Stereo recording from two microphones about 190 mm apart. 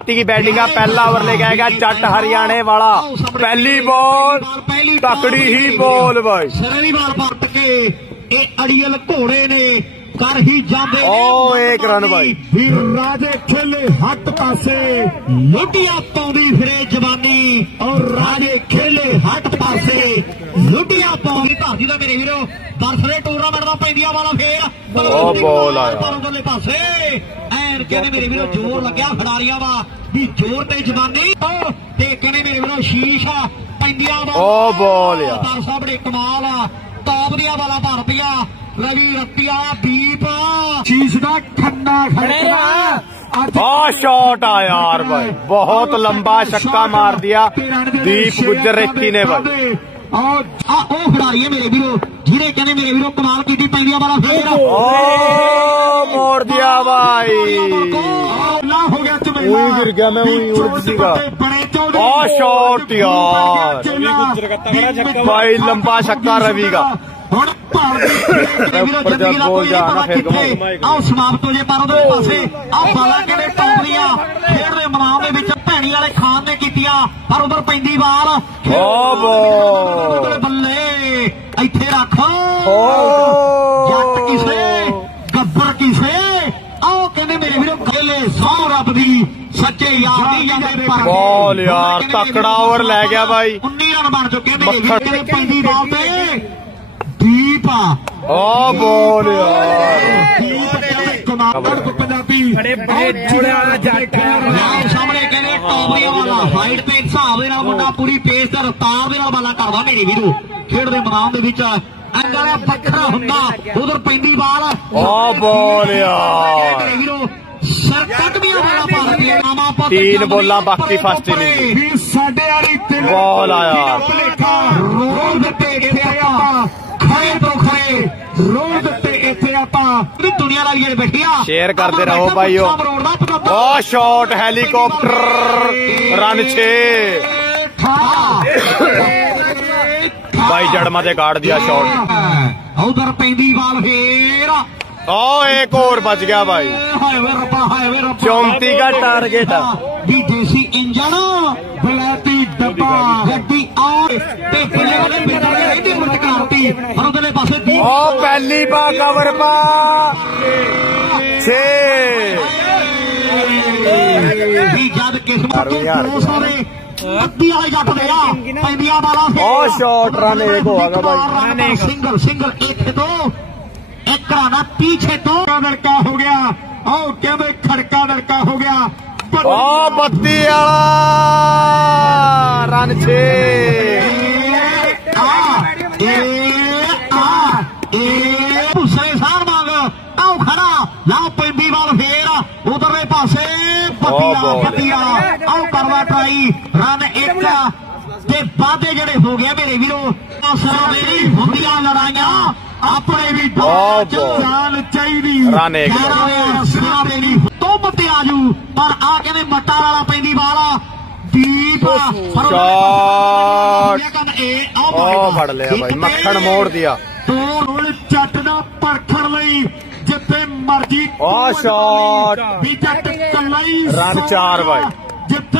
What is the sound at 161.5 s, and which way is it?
A man's voice, 15° left (ahead or behind).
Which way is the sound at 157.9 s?
10° left (ahead or behind).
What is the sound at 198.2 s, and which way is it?
A man's voice, 25° right (ahead or behind).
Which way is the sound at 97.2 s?
25° right (ahead or behind).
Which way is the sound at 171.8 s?
30° right (ahead or behind).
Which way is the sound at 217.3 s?
30° right (ahead or behind).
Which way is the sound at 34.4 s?
5° left (ahead or behind).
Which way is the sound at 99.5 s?
60° right (ahead or behind).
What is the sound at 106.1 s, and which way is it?
Speech, 25° right (ahead or behind).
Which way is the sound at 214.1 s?
45° right (ahead or behind).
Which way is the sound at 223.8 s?
20° left (ahead or behind).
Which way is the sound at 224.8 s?
25° right (ahead or behind).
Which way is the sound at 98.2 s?
10° left (ahead or behind).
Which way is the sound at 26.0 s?
30° right (ahead or behind).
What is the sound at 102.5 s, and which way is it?
A man's voice, 50° right (ahead or behind).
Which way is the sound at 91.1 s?
10° left (ahead or behind).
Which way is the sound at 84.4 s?
25° right (ahead or behind).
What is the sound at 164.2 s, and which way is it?
A man's voice, 65° right (ahead or behind).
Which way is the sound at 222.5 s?
25° right (ahead or behind).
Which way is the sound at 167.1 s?
30° right (ahead or behind).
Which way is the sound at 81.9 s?
25° right (ahead or behind).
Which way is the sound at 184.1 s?
25° right (ahead or behind).